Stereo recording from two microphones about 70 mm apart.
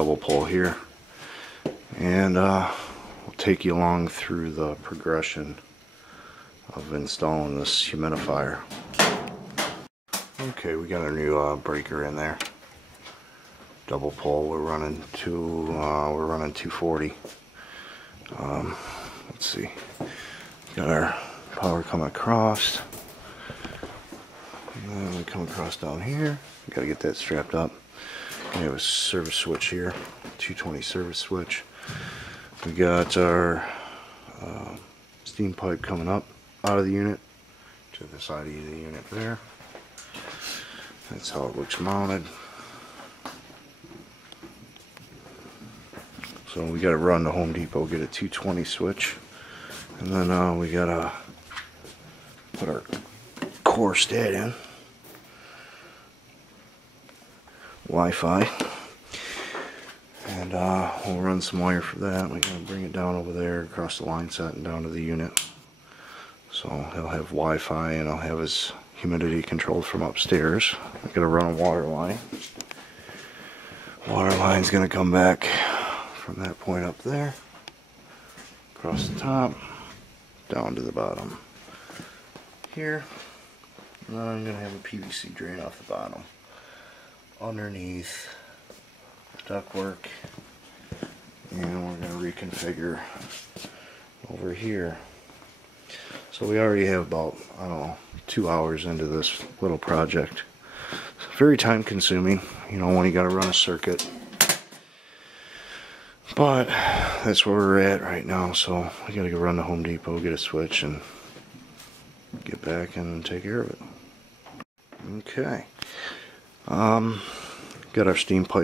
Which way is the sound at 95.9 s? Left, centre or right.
Centre.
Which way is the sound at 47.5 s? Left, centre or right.
Centre.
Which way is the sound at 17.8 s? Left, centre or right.
Centre.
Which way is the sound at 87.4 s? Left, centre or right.
Centre.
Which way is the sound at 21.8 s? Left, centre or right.
Centre.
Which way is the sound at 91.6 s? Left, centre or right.
Centre.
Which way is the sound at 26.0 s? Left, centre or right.
Centre.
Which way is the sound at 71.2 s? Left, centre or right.
Right.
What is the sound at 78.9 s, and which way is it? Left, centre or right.
Speech, centre.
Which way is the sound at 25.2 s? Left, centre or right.
Centre.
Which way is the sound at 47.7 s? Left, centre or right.
Centre.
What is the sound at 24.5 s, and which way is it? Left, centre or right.
Dog, centre.